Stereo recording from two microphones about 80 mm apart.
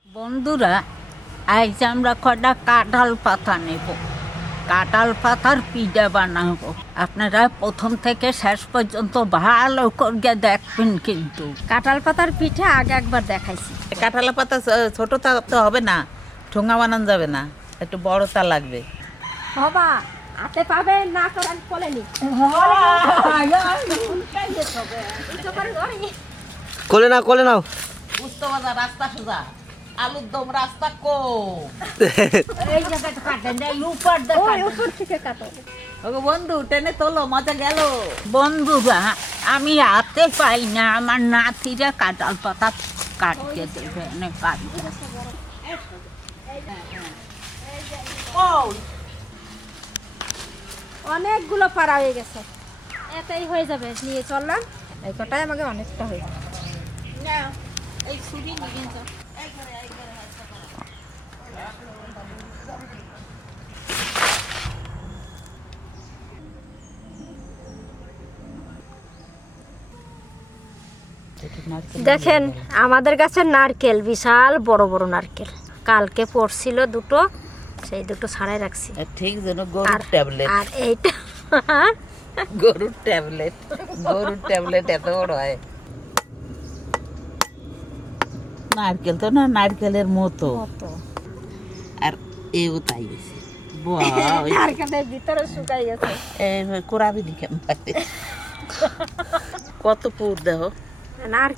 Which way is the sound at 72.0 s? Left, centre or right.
Centre.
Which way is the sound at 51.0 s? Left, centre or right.
Centre.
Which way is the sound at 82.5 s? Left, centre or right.
Centre.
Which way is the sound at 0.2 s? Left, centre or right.
Centre.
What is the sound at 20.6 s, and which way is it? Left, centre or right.
A woman's voice, right.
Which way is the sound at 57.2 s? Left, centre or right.
Right.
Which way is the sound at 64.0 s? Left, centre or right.
Centre.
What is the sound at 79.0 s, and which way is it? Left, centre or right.
Speech, left.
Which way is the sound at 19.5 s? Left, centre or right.
Right.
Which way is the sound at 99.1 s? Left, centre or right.
Centre.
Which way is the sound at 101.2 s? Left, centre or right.
Right.